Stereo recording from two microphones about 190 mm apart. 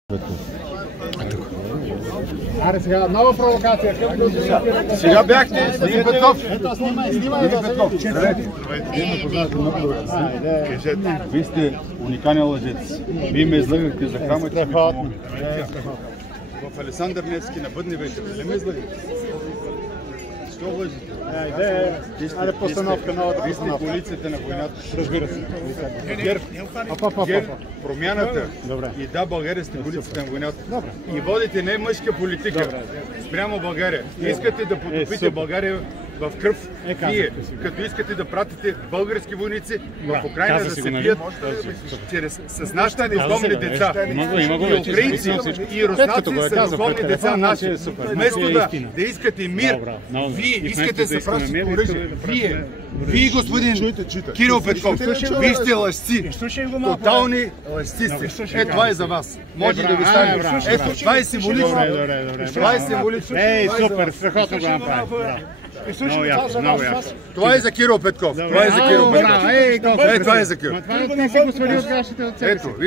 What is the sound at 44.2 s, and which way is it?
A man's voice, 35° right (ahead or behind).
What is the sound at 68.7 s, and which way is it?
A man's voice, 60° right (ahead or behind).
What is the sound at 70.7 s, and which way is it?
A man's voice, 55° right (ahead or behind).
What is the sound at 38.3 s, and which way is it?
Speech, 5° left (ahead or behind).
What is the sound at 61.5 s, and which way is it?
A man's voice, 40° right (ahead or behind).